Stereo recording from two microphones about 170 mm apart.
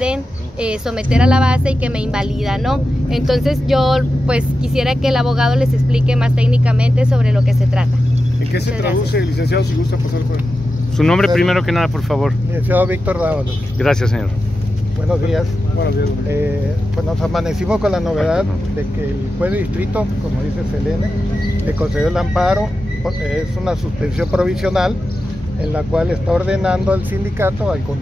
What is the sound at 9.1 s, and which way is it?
Speech, 80° left.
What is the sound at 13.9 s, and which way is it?
A woman's voice, 5° left (ahead or behind).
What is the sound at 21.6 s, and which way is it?
Speech, 5° right (ahead or behind).